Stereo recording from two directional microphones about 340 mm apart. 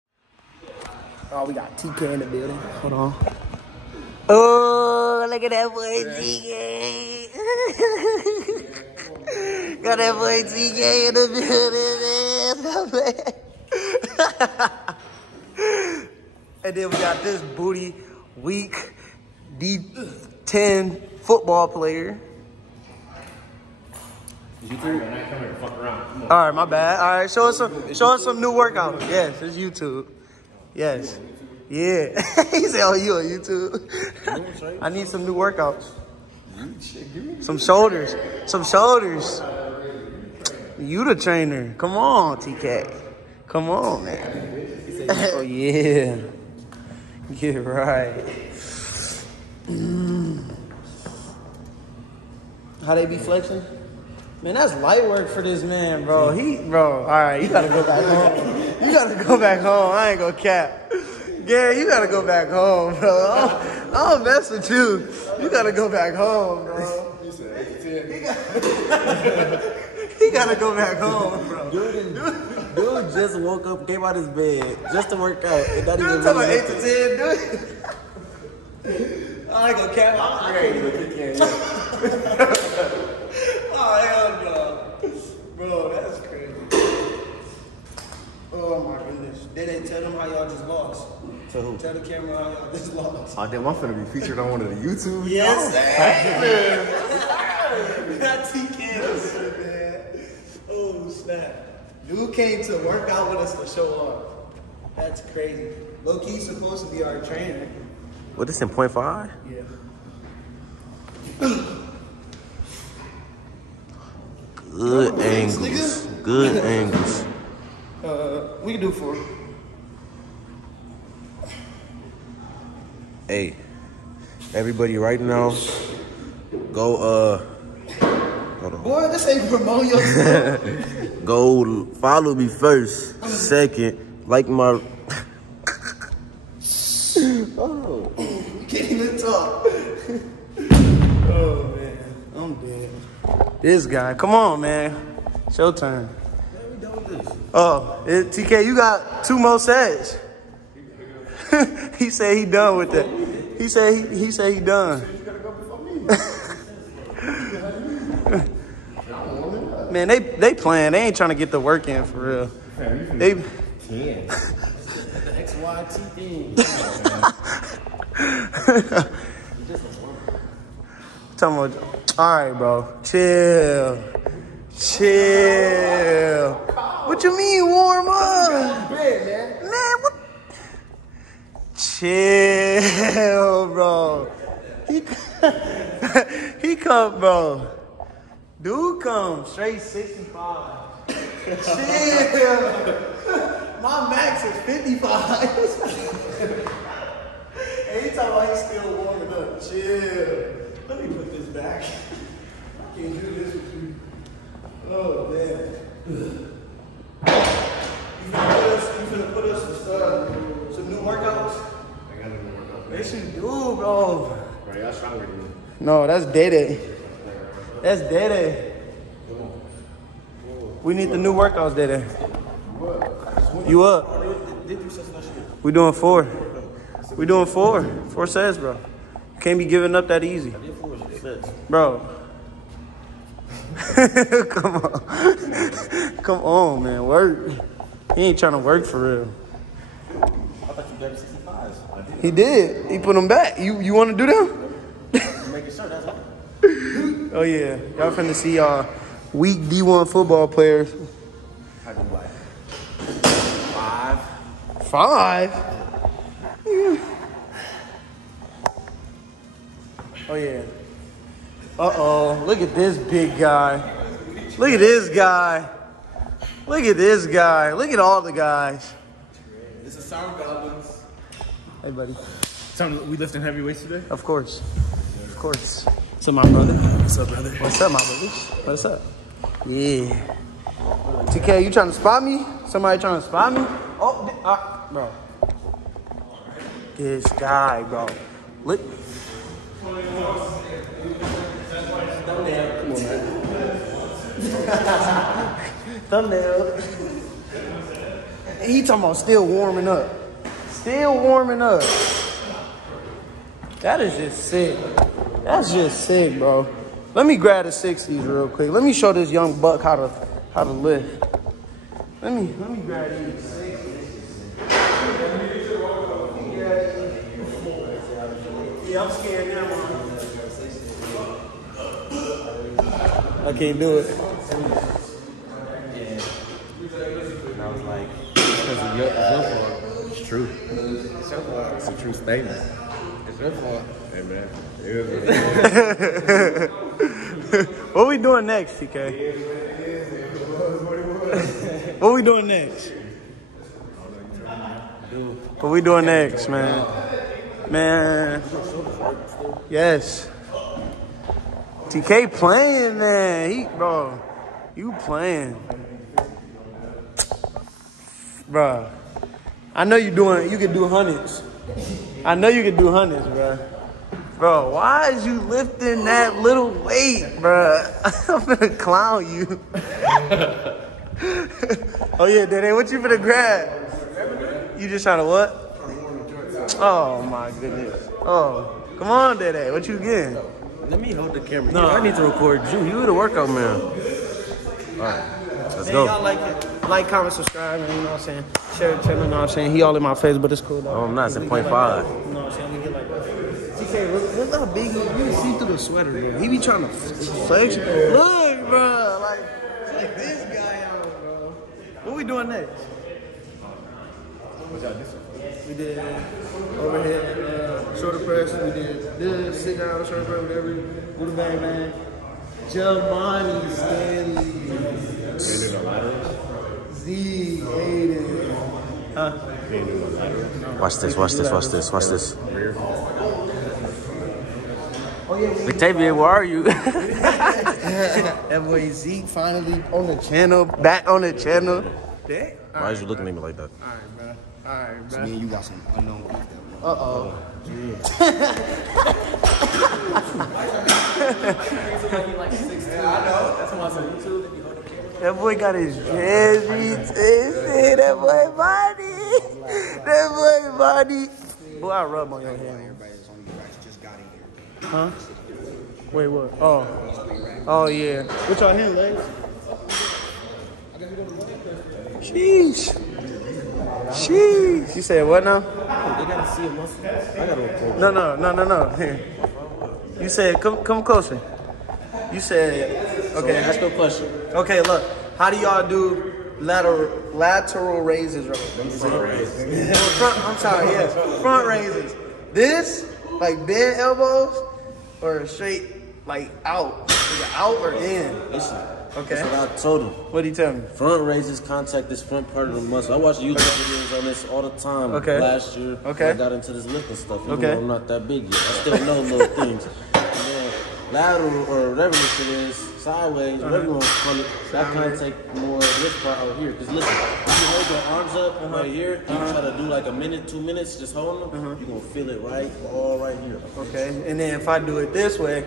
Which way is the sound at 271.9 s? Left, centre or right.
Centre.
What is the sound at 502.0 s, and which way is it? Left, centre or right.
A man's voice, centre.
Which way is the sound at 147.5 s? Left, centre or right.
Centre.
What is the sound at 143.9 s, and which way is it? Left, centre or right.
A man's voice, centre.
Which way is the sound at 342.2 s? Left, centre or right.
Centre.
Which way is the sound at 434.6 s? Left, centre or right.
Right.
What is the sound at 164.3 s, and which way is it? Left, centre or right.
Dog, centre.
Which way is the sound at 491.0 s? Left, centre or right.
Centre.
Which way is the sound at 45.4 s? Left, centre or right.
Centre.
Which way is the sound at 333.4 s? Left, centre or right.
Right.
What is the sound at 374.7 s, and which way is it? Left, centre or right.
A man's voice, centre.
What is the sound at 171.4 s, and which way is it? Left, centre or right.
Speech, centre.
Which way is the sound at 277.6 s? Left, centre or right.
Centre.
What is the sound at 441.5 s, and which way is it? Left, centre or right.
Speech, centre.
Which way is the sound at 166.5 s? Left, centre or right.
Centre.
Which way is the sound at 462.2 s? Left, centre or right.
Left.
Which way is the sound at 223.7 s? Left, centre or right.
Centre.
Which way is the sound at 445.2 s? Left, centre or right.
Centre.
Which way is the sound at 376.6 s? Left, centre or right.
Centre.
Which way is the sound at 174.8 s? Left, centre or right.
Centre.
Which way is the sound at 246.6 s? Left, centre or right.
Centre.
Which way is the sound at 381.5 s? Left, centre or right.
Right.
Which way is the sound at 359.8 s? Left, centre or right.
Centre.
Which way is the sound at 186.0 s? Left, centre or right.
Centre.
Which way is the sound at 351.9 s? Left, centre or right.
Centre.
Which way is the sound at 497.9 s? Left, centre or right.
Centre.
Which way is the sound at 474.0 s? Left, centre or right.
Centre.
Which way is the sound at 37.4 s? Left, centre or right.
Centre.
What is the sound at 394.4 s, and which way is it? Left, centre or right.
Speech, centre.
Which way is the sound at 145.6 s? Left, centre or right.
Centre.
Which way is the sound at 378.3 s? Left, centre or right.
Centre.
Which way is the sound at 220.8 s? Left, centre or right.
Centre.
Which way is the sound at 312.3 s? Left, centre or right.
Centre.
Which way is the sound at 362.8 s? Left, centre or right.
Centre.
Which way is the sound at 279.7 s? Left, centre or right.
Centre.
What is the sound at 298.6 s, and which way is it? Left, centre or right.
A man's voice, right.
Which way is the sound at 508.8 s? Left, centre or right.
Centre.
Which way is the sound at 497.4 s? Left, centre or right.
Centre.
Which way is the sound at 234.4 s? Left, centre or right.
Centre.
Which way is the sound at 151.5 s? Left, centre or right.
Centre.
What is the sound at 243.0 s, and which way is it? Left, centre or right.
A man's voice, centre.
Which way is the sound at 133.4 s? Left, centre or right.
Centre.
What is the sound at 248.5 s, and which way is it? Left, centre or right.
A man's voice, centre.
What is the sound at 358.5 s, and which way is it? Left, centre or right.
A man's voice, centre.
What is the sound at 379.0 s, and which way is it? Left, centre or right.
Speech, centre.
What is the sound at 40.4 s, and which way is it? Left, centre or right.
A man's voice, centre.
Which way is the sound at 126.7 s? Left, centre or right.
Centre.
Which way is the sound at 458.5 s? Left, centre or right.
Left.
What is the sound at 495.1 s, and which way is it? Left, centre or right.
A man's voice, centre.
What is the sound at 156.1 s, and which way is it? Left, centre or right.
Chuckle, centre.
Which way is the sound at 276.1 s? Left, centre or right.
Centre.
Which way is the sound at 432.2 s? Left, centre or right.
Right.